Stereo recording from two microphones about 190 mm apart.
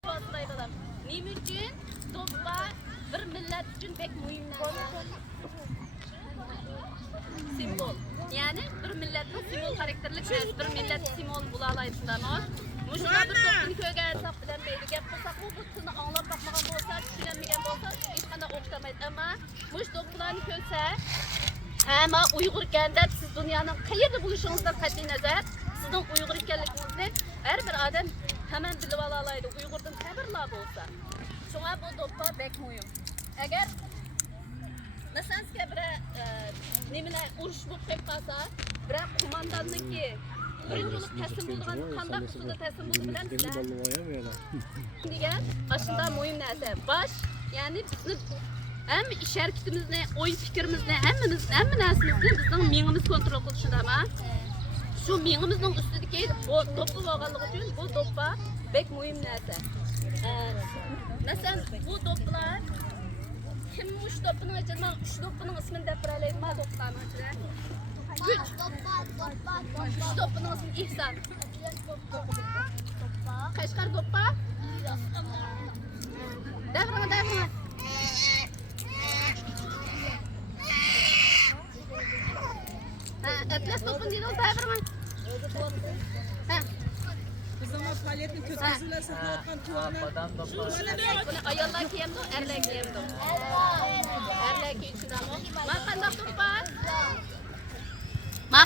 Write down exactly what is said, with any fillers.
Asıl aytalar. Nima uchun do'ppa bir millat uchun pek muhim simbol. Ya'ni bir millatning simbol xarakterlik narsa, bir millat simbol bo'la oladigan. Muşuna bir to'pni ko'rgan sap bilan mayli gap qilsak, bu butini anglab baxmagan bo'lsa, tushunmagan bo'lsa, hech qanday o'xshamaydi. Ammo mush to'plarni ko'rsa, hamma Uyg'ur ekanda siz dunyoning qayerda bo'lishingizdan qat'iy nazar, sizning Uyg'ur ekanligingizni har bir odam hamon bilib ola oladi. Uyg'urdan xabarlar bo'lsa. Shunga bu to'ppa bek muhim. Agar masalan sizga bir nimani urush bo'lib qolsa, bir qo'mondonniki birinchi bo'lib taslim bo'lgan qanday usulda taslim bo'ldi bilan degan aslida muhim narsa. Bosh, ya'ni bizni ham ish harakatimizni, o'y fikrimizni, hammamiz, hamma narsamizni bizning miyamiz kontrol qilishidami? Shu miyamizning ustidagi bu to'ppa bo'lganligi uchun bu to'ppa bek muhim narsa. Masalan, bu to'plar kim mush to'pning ichida uch to'pning ismini deb beralaymi to'plarning ichida? Üç. Toppa, toppa, toppa. Üç toppanın ismi İhsan. Kaşkar toppa? Devrana, devrana. Etles toppun değil o devrana. Kızıma paletini kötüzüyle saklayatkan tuğana. Bunu ayollar kiyemdi, erler kiyemdi. Erler kiyemdi. Makan da toppa. Ma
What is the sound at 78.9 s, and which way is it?
Goose, 25° right (ahead or behind).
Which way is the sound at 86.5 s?
15° left (ahead or behind).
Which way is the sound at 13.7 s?
Centre (ahead or behind).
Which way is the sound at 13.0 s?
75° right (ahead or behind).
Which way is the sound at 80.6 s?
20° right (ahead or behind).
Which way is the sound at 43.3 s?
35° right (ahead or behind).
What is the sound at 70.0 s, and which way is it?
Speech, 25° right (ahead or behind).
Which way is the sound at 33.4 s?
20° left (ahead or behind).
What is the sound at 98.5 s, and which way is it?
Speech, 10° left (ahead or behind).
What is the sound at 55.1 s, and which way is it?
Speech, 5° left (ahead or behind).